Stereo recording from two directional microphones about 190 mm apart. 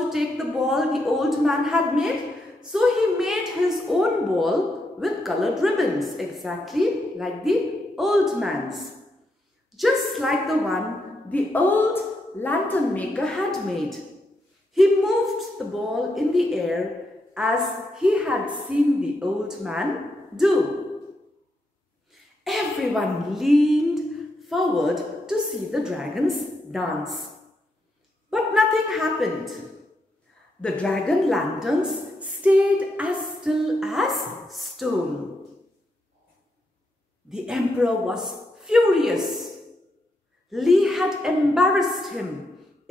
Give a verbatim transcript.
to take the ball the old man had made, so he made his own ball with colored ribbons, exactly like the old man's. Just like the one the old lantern maker had made. He moved the ball in the air as he had seen the old man do. Everyone leaned forward to see the dragons dance. But nothing happened. The dragon lanterns stayed as still as stone. The emperor was furious. Li had embarrassed him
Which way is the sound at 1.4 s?
Centre (ahead or behind).